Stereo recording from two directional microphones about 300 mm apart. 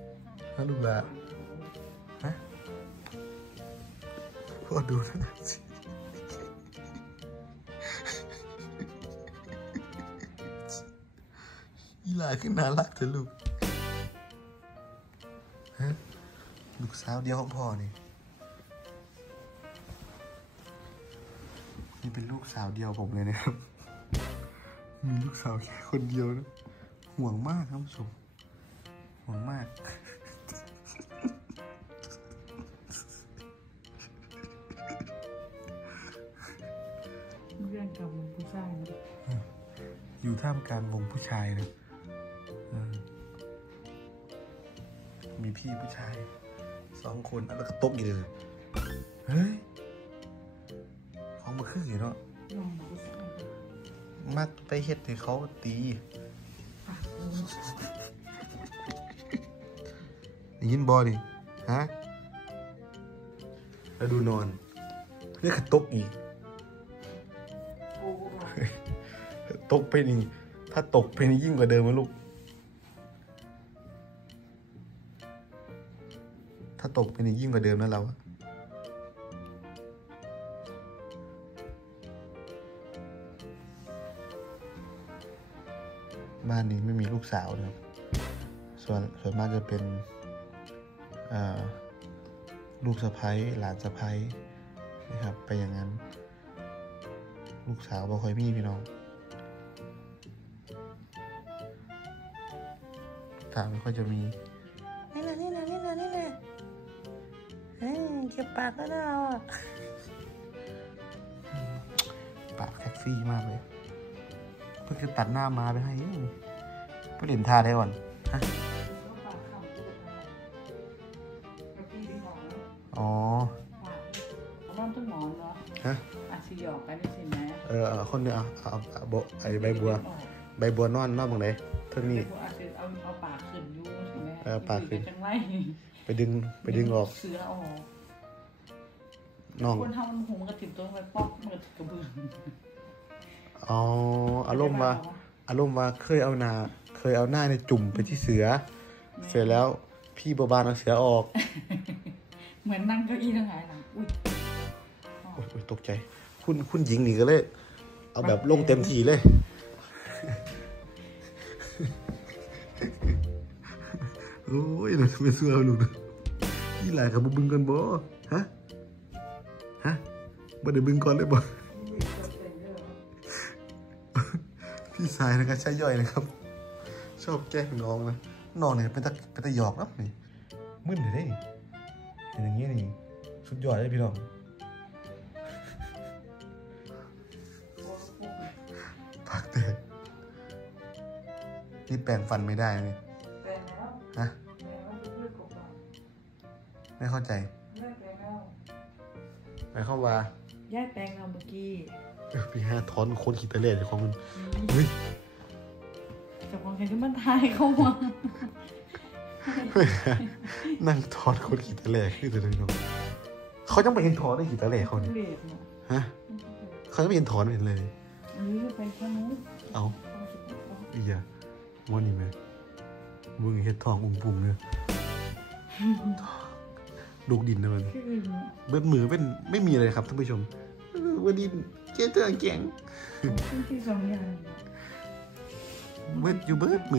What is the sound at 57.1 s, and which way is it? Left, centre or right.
Music, centre.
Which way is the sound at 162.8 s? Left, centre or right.
Centre.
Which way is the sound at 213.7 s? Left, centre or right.
Centre.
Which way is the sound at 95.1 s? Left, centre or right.
Centre.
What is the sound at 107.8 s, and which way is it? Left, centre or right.
Speech, centre.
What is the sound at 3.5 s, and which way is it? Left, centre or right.
Music, centre.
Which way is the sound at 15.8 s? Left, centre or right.
Centre.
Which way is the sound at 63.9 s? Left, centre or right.
Centre.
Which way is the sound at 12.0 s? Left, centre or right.
Centre.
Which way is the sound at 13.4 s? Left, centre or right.
Centre.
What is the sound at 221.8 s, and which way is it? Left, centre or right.
Speech, centre.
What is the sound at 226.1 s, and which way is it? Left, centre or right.
Speech, centre.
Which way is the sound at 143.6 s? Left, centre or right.
Centre.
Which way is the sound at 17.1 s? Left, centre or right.
Centre.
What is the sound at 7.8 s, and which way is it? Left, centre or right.
Music, centre.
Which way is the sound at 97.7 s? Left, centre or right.
Centre.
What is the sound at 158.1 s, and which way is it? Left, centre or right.
A man's voice, left.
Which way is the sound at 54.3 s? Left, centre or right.
Centre.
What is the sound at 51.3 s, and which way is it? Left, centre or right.
Music, centre.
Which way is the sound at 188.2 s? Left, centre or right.
Centre.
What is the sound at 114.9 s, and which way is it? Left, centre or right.
Speech, centre.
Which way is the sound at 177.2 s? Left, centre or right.
Centre.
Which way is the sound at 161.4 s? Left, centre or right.
Centre.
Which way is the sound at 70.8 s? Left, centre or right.
Centre.